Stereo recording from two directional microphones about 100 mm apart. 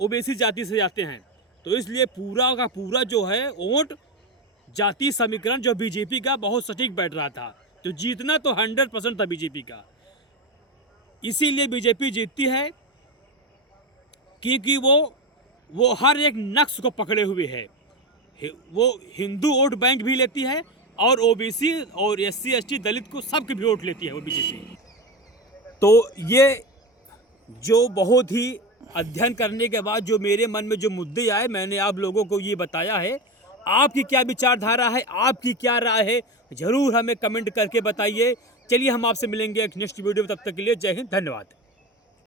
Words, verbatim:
OBC जाति से जाते हैं। तो इसलिए पूरा का पूरा जो है वोट जाति समीकरण जो बीजेपी का बहुत सटीक बैठ रहा था, तो जीतना तो हंड्रेड परसेंट था बीजेपी का। इसीलिए बीजेपी जीतती है क्योंकि वो वो हर एक नक्श को पकड़े हुए है। वो हिंदू वोट बैंक भी लेती है और ओबीसी और एससी एसटी दलित को सबके भी वोट लेती है वो बीजेपी। तो ये जो बहुत ही अध्ययन करने के बाद जो मेरे मन में जो मुद्दे आए, मैंने आप लोगों को ये बताया है। आपकी क्या विचारधारा है, आपकी क्या राय है, ज़रूर हमें कमेंट करके बताइए। चलिए हम आपसे मिलेंगे एक नेक्स्ट वीडियो में, तब तक के लिए जय हिंद, धन्यवाद।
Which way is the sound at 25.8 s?
30° left (ahead or behind).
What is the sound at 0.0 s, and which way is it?
Speech, 40° left (ahead or behind).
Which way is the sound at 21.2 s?
40° left (ahead or behind).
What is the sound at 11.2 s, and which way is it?
Speech, 50° left (ahead or behind).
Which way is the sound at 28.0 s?
30° left (ahead or behind).